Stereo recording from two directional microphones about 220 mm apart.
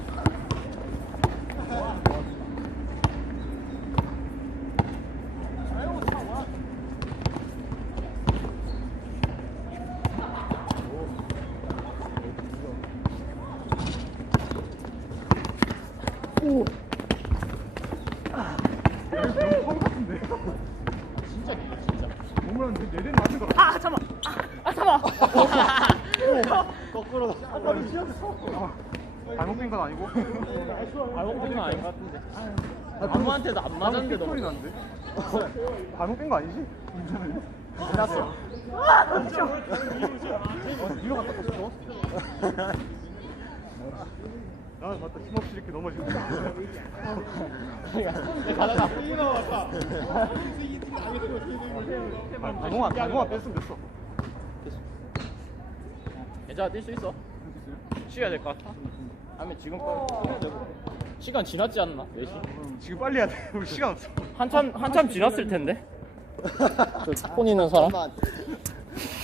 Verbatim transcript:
오. 아. 너무 처음 같은데. 진짜 진짜. 몸을 내리는 맞는 거. 아 잠깐. 아, 아 잠깐. 거꾸로. 아 나도 지었어. 잘못 뺀 건 아니고. 잘못 뺀 건 아닌 것 같은데. 아무한테도 안 맞았는데 너무 소리 난데. 잘못 뺀 거 아니지? 났어. 아 진짜. 뒤로 갔다 갔어. 아 맞다, 힘없이 이렇게 넘어지는 거. 가다가 이 나왔다. 방공아 방공아 뺐으면 됐어. 됐어. 괜찮아, 뛸 수 있어. 쉬어야 될 것 같아. 하면 지금 빨리 되고. 시간 지났지 않나? 네 시? 지금 빨리 해야 돼. 우리 시간 없어. 한참 한참 지났을 텐데. 폰 있는 사람?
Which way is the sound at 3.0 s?
20° left (ahead or behind).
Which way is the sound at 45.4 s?
20° left (ahead or behind).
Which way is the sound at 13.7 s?
15° left (ahead or behind).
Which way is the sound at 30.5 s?
20° left (ahead or behind).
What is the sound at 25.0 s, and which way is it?
Snicker, 20° left (ahead or behind).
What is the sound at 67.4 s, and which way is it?
Speech, 5° right (ahead or behind).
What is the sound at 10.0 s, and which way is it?
Basketball bounce, 25° left (ahead or behind).